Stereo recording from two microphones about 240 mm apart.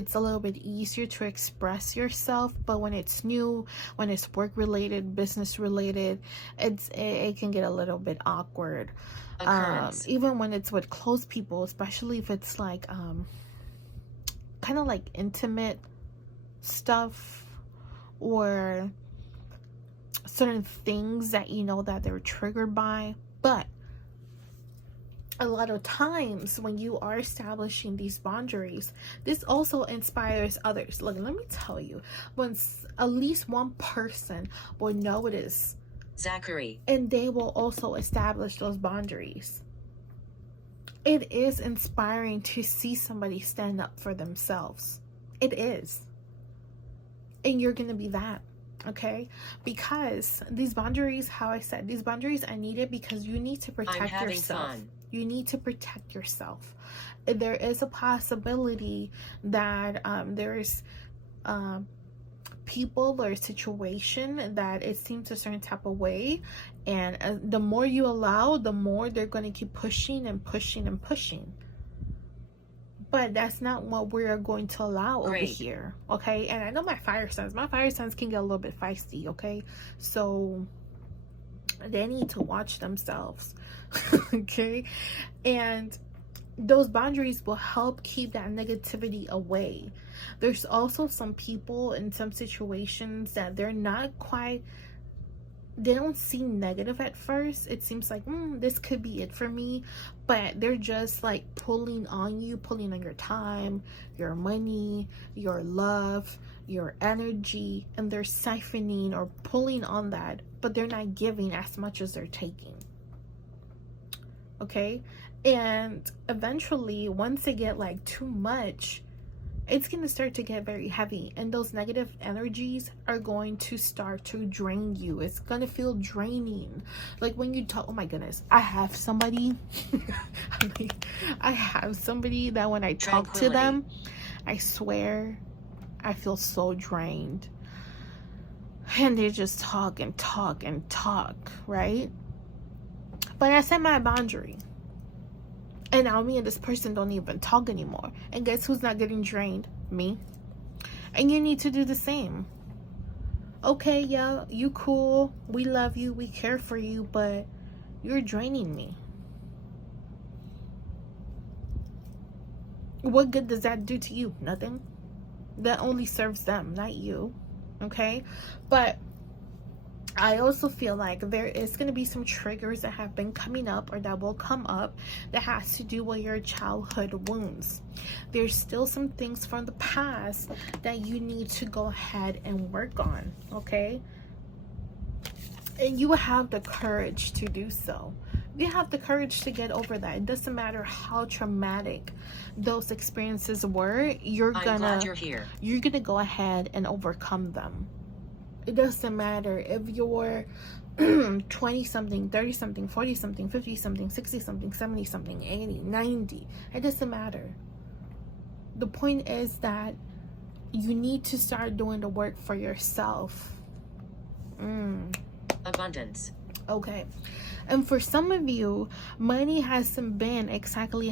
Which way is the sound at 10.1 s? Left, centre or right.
Centre.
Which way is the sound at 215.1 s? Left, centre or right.
Centre.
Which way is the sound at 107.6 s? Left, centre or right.
Centre.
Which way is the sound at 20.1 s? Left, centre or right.
Centre.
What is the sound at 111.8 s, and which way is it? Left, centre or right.
Speech, centre.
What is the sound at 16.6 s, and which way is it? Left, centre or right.
Speech, centre.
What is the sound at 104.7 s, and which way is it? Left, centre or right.
Speech, centre.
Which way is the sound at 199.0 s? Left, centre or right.
Centre.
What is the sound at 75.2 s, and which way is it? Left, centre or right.
Speech, centre.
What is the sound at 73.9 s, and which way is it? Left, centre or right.
Speech, right.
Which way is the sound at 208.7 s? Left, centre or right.
Centre.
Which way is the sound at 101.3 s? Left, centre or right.
Centre.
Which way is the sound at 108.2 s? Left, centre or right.
Centre.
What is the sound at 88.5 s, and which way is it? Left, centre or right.
Speech, centre.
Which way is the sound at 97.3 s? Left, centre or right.
Right.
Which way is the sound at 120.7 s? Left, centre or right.
Centre.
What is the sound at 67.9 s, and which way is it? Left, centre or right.
Speech, centre.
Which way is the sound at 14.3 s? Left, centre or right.
Centre.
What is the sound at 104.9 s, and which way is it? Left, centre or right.
Speech, centre.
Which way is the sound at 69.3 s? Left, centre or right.
Centre.